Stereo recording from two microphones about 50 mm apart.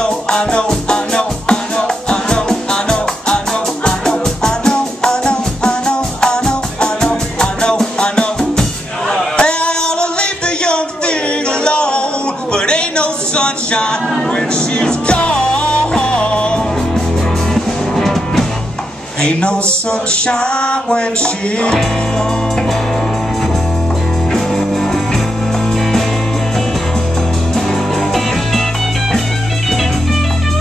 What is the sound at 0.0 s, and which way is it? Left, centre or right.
Music, centre.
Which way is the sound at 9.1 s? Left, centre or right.
Centre.